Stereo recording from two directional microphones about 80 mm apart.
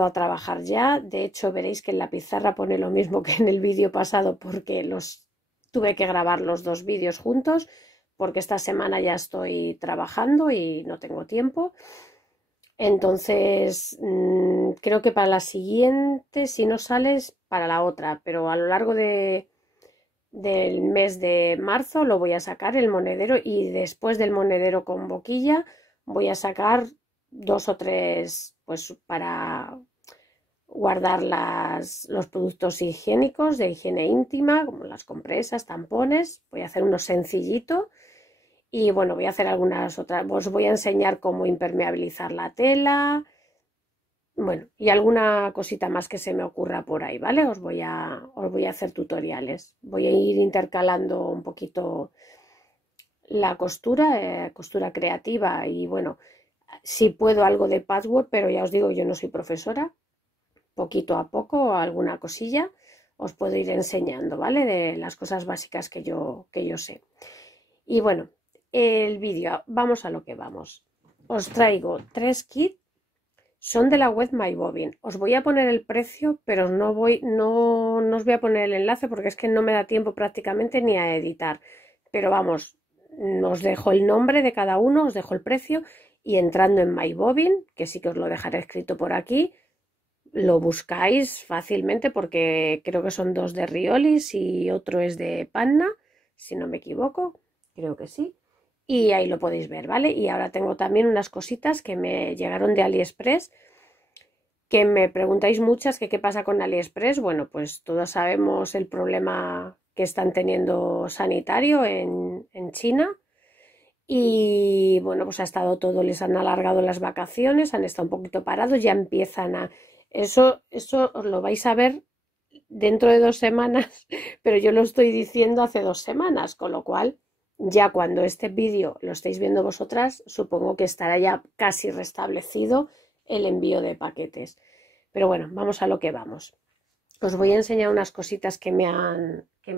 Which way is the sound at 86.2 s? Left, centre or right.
Left.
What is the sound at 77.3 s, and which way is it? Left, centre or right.
Speech, left.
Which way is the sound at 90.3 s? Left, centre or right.
Centre.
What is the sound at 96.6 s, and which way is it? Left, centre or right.
Speech, left.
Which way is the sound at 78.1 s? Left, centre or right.
Centre.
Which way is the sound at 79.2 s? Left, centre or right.
Left.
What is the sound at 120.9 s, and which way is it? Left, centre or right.
Speech, left.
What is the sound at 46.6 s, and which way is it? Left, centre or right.
Speech, left.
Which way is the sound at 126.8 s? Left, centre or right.
Left.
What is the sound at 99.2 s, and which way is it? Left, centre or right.
Speech, left.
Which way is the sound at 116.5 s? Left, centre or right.
Left.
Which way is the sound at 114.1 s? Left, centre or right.
Left.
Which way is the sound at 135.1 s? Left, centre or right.
Left.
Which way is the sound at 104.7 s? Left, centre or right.
Left.